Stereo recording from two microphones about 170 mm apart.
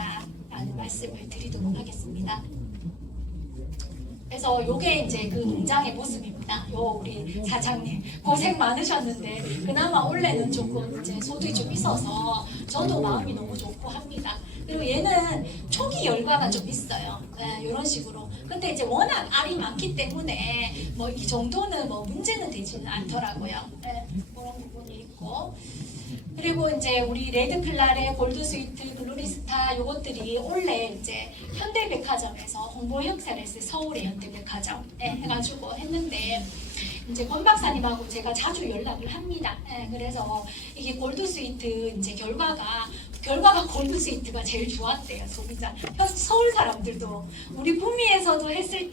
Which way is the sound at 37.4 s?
45° left (ahead or behind).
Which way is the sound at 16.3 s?
40° left (ahead or behind).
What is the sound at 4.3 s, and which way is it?
A woman's voice, 40° left (ahead or behind).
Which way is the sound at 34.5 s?
40° left (ahead or behind).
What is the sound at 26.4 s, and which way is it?
A woman's voice, 40° left (ahead or behind).